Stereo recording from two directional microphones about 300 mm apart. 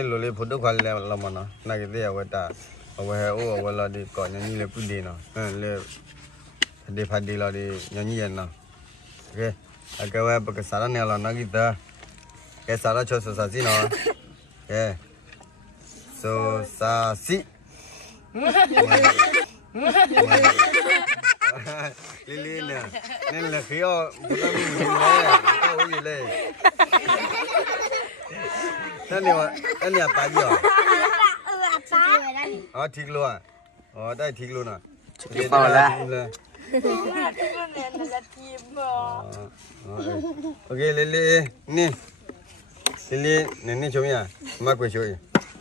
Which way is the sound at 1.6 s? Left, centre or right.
Centre.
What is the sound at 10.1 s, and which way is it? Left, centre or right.
Speech, centre.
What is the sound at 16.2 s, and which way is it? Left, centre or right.
Speech, centre.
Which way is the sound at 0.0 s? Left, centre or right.
Centre.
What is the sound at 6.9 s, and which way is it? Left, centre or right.
Speech, centre.